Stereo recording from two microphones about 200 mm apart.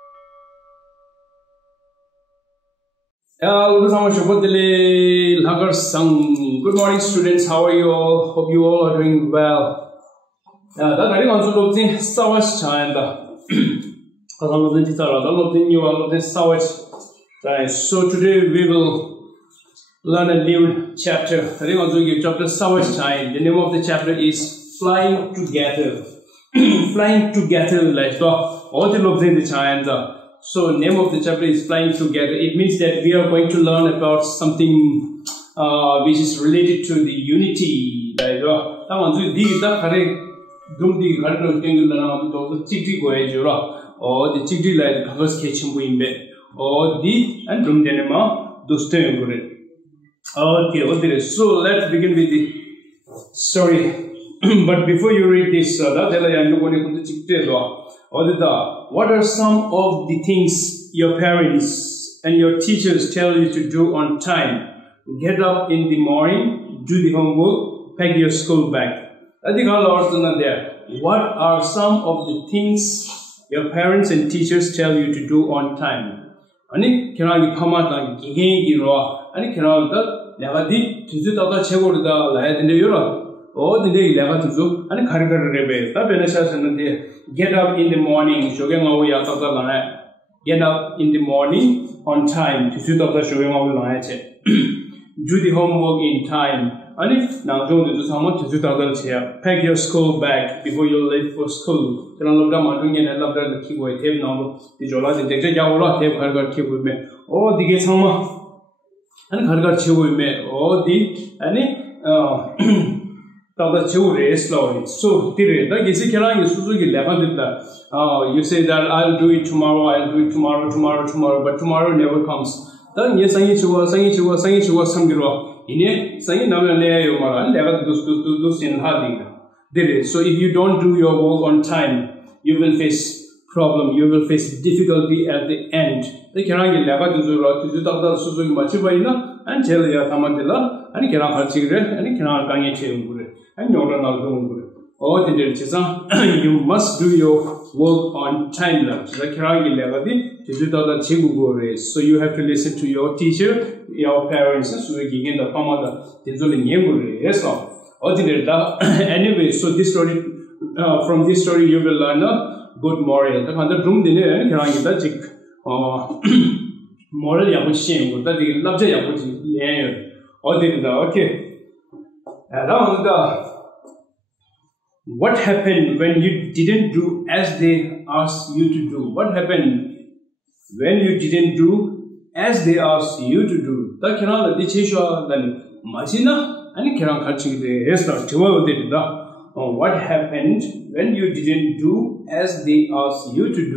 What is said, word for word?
Good morning, students. How are you all? Hope you all are doing well. Yeah, that I want to look in Savage China. So today we will learn a new chapter. Chapter Savage China. The name of the chapter is Flying Together. Flying Together. Like all the looks in the China. So name of the chapter is Flying Together. It means that we are going to learn about something uh, which is related to the unity. Like uh, or the chikti like covers kitchen wimbe or the and drum denema dostem gure. Okay, okay. So let's begin with the story. But before you read this, uh, what are some of the things your parents and your teachers tell you to do on time? Get up in the morning, do the homework, pack your school bag. I think all are there. What are some of the things your parents and teachers tell you to do on time? Ani kena come out like gigi raw. Ani kena that never did to do the chego the light in the euro. Oh, the day eleven to do and carrier rebel. That benefits and get up in the morning, showing away out of the line. Get up in the morning on time to suit up the showing away line. Do the homework in time. And if now don't do someone to suit out here, pack your school bag before you leave for school. Can I look down my doing and I love that keyboard tape number. The Jola, the Deja Yawa tape, I got keep with me. Oh, the get some and I got you with me. Oh, the any uh. So, you say that I'll do it tomorrow, I'll do it tomorrow, tomorrow, tomorrow, but tomorrow never comes. Then, yes, I need to, I need to, I need to, some girl. In it, saying, never do. So, if you don't do your work on time, you will face problem, you will face difficulty at the end. They cannot get never to do the Suzu Machivina and tell you Tamadilla and cannot have cigarette and cannot gang it and you're not going. Oh, the you must do your work on time. So you have to listen to your teacher, your parents, and so we begin the commander. Anyway, so this story, uh, from this story, you will learn a good moral. The room dinner and moral yabushing that the love yabuji. Okay. Around the what happened when you didn't do as they asked you to do? What happened when you didn't do as they asked you to do? The canal the chisha then Machina and Kiran catching the restaurant. What happened when you didn't do as they asked you to do?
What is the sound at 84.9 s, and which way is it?
A man's voice, centre (ahead or behind).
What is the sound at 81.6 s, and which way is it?
A man's voice, centre (ahead or behind).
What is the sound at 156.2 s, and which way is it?
Speech, 10° left (ahead or behind).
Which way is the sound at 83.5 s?
10° right (ahead or behind).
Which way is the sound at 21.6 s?
5° left (ahead or behind).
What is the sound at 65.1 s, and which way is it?
A man's voice, 10° right (ahead or behind).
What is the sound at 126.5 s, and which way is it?
A man's voice, 5° left (ahead or behind).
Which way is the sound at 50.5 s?
Centre (ahead or behind).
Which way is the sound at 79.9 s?
15° left (ahead or behind).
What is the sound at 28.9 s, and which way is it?
A man's voice, 5° right (ahead or behind).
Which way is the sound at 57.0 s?
15° left (ahead or behind).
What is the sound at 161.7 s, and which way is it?
A man's voice, centre (ahead or behind).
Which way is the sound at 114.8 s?
Centre (ahead or behind).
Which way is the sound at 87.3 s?
5° right (ahead or behind).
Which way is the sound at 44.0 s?
Centre (ahead or behind).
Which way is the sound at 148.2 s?
Centre (ahead or behind).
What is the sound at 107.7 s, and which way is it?
A man's voice, 10° right (ahead or behind).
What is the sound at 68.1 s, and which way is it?
A man's voice, centre (ahead or behind).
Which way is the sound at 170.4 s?
Centre (ahead or behind).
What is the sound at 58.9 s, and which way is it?
A man's voice, 5° left (ahead or behind).